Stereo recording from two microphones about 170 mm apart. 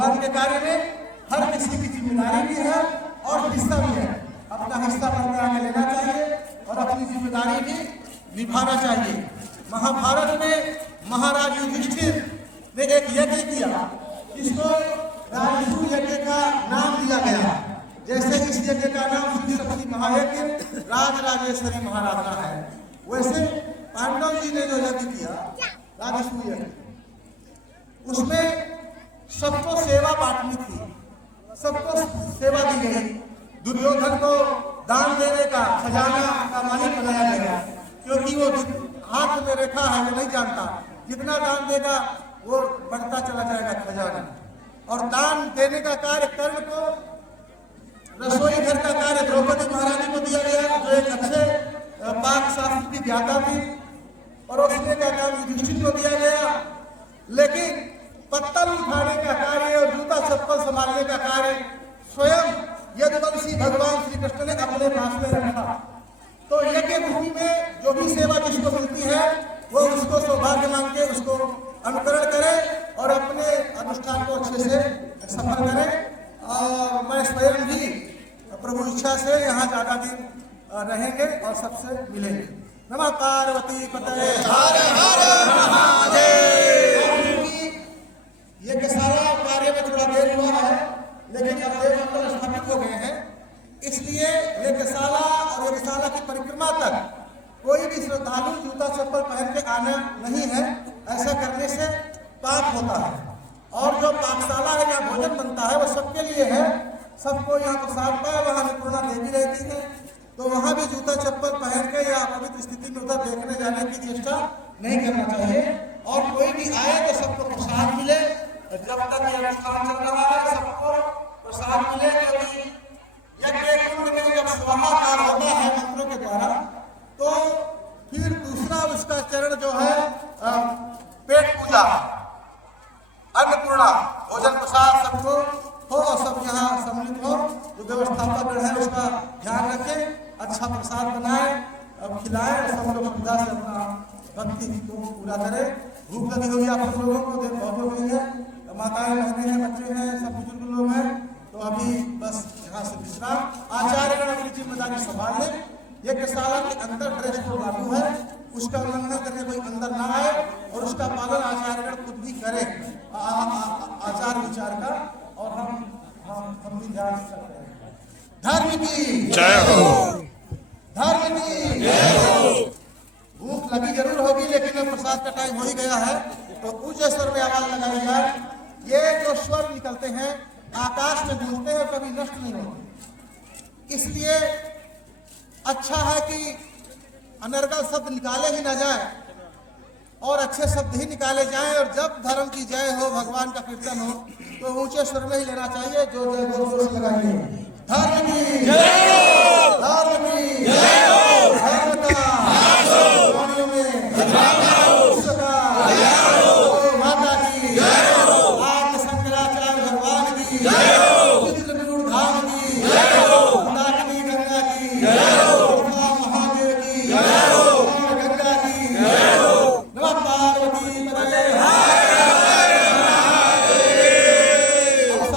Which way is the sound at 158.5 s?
Centre (ahead or behind).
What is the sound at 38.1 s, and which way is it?
A man's voice, centre (ahead or behind).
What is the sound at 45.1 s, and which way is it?
A man's voice, 10° left (ahead or behind).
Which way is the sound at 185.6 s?
5° left (ahead or behind).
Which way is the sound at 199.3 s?
55° left (ahead or behind).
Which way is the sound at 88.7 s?
55° left (ahead or behind).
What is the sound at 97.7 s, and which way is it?
A man's voice, 15° left (ahead or behind).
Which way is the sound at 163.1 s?
Centre (ahead or behind).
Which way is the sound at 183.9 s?
10° left (ahead or behind).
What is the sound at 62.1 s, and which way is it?
A man's voice, 5° left (ahead or behind).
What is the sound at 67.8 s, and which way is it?
Speech, 10° left (ahead or behind).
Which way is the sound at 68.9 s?
10° left (ahead or behind).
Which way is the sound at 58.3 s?
10° left (ahead or behind).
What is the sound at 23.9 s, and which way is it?
A man's voice, 20° left (ahead or behind).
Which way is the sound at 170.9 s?
5° right (ahead or behind).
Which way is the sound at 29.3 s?
10° left (ahead or behind).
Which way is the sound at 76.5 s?
30° left (ahead or behind).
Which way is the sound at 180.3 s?
5° left (ahead or behind).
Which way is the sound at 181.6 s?
10° left (ahead or behind).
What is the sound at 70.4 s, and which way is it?
A man's voice, 15° left (ahead or behind).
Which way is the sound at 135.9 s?
Centre (ahead or behind).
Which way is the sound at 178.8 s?
5° left (ahead or behind).